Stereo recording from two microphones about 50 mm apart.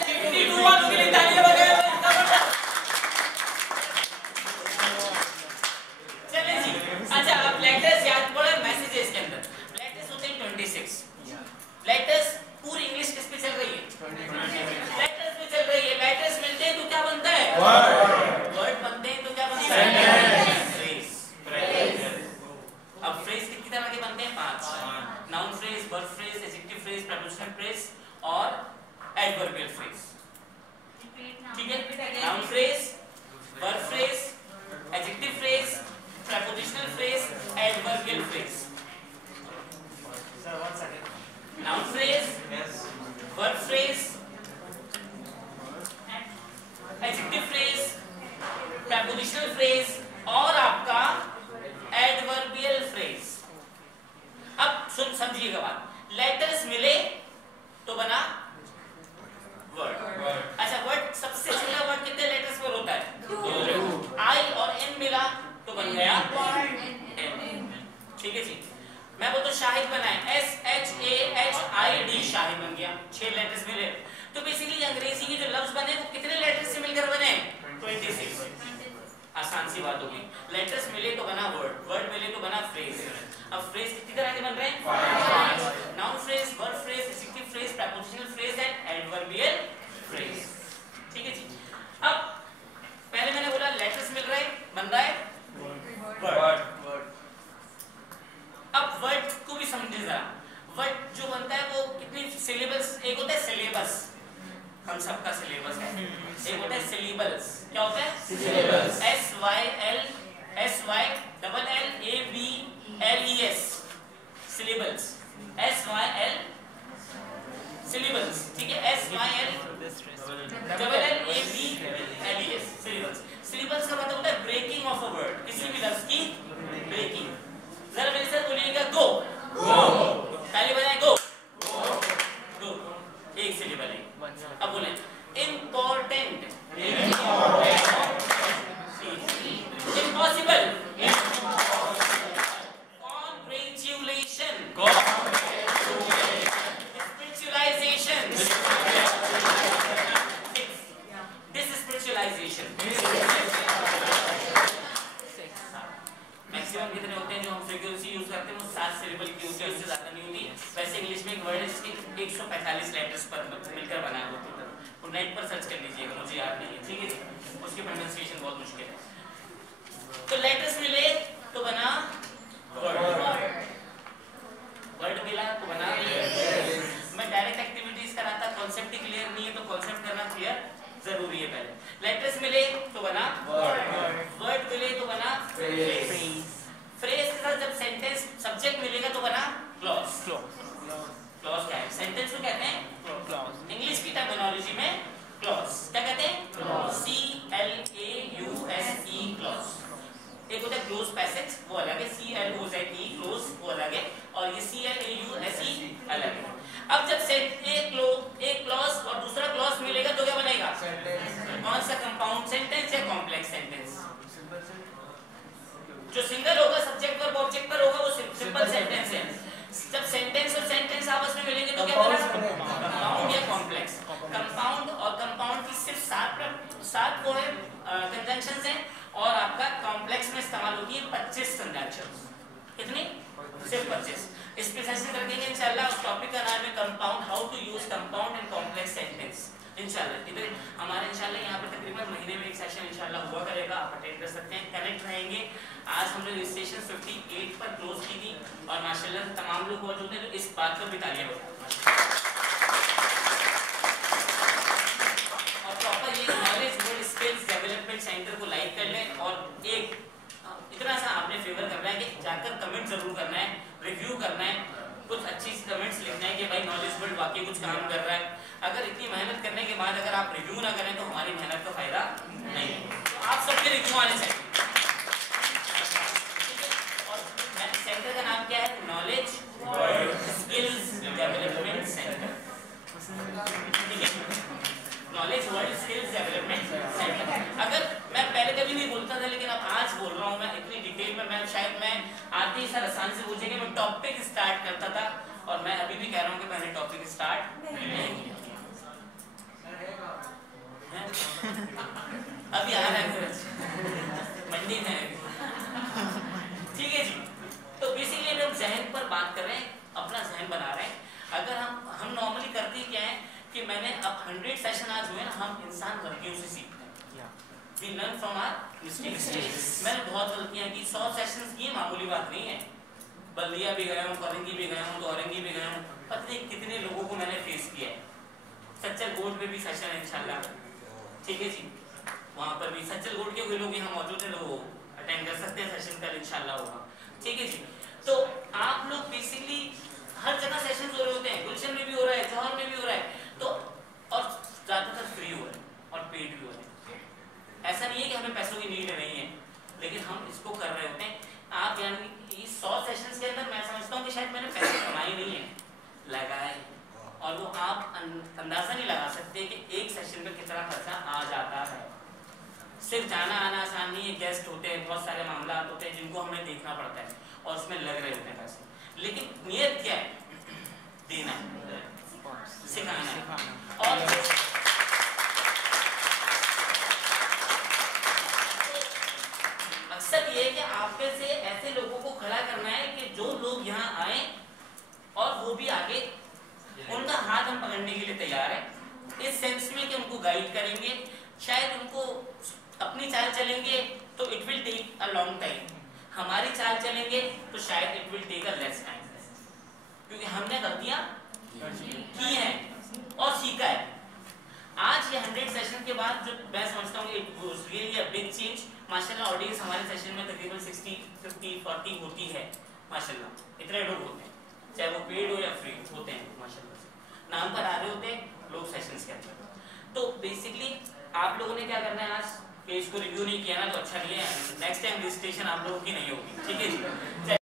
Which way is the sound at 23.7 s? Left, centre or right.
Centre.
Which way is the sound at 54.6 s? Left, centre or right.
Centre.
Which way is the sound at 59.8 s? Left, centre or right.
Centre.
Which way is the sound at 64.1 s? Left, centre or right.
Centre.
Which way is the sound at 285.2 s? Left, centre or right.
Centre.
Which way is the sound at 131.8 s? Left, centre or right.
Centre.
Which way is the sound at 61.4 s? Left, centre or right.
Centre.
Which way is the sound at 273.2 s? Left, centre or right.
Centre.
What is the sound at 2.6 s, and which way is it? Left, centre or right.
Applause, centre.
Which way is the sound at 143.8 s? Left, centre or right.
Centre.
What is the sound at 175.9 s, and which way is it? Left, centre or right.
Chatter, centre.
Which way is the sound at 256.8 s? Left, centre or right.
Centre.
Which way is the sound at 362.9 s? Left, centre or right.
Centre.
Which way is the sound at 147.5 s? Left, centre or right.
Centre.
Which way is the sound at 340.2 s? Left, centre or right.
Centre.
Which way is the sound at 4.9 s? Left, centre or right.
Centre.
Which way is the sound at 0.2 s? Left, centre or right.
Centre.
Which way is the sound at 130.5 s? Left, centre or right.
Centre.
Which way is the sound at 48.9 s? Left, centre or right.
Centre.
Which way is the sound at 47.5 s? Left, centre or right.
Centre.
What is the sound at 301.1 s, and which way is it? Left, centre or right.
A man's voice, right.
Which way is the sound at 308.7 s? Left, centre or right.
Centre.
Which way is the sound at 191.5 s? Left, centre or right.
Centre.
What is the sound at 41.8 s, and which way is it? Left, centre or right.
Speech, centre.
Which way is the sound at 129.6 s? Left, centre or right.
Centre.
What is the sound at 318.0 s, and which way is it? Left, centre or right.
A woman's voice, centre.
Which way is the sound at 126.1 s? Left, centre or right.
Centre.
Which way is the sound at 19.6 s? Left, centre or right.
Centre.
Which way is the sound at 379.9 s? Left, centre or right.
Centre.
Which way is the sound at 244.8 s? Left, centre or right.
Centre.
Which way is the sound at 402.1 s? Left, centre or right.
Centre.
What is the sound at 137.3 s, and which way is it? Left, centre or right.
Choir, centre.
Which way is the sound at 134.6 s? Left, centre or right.
Centre.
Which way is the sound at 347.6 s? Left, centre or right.
Centre.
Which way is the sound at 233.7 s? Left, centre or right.
Centre.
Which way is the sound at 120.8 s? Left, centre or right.
Centre.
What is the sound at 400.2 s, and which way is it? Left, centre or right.
A woman's voice, centre.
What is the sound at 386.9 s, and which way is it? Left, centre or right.
A woman's voice, centre.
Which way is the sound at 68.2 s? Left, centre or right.
Centre.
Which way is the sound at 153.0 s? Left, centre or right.
Centre.